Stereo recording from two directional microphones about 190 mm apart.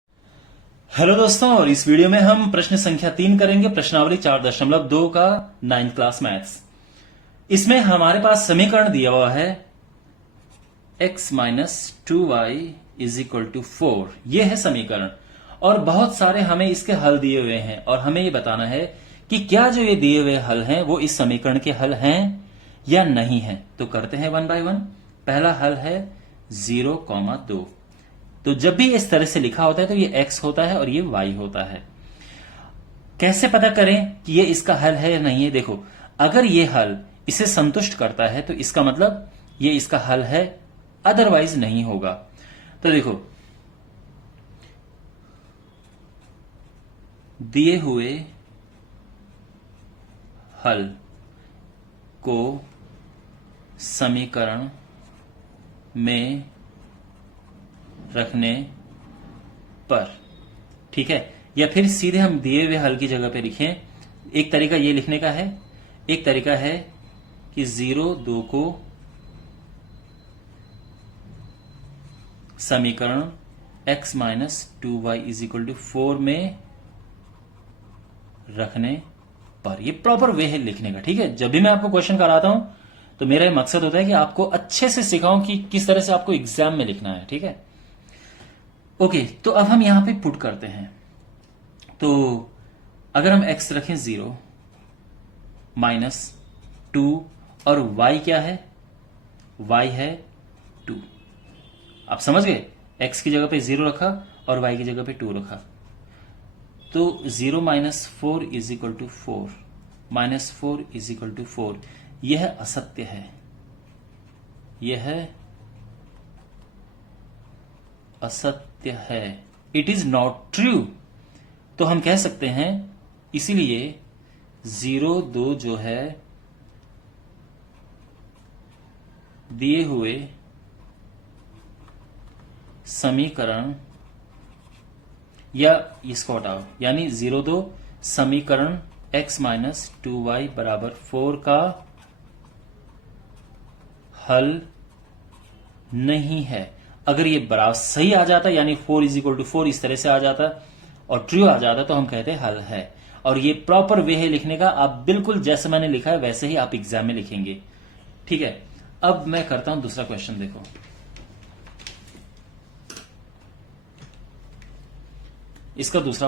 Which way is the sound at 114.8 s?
45° right (ahead or behind).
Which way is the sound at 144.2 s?
45° right (ahead or behind).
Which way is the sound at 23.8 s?
50° right (ahead or behind).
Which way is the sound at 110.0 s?
50° right (ahead or behind).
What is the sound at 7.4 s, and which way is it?
Speech, 45° right (ahead or behind).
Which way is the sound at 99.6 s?
50° right (ahead or behind).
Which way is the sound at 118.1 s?
45° right (ahead or behind).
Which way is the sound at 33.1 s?
45° right (ahead or behind).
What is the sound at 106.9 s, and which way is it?
Speech, 50° right (ahead or behind).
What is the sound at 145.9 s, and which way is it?
A man's voice, 45° right (ahead or behind).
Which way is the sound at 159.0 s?
45° right (ahead or behind).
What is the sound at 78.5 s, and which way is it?
Speech, 50° right (ahead or behind).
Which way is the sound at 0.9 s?
35° right (ahead or behind).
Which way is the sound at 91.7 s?
50° right (ahead or behind).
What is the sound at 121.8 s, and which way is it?
Speech, 45° right (ahead or behind).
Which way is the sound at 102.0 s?
50° right (ahead or behind).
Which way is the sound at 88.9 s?
50° right (ahead or behind).